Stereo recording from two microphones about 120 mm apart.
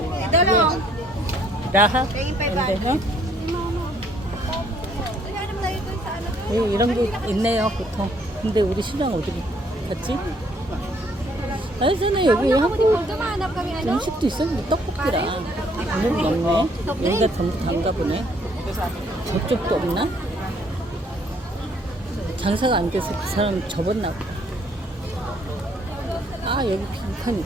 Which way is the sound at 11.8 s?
50° right (ahead or behind).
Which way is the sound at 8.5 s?
45° right (ahead or behind).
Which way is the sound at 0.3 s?
70° right (ahead or behind).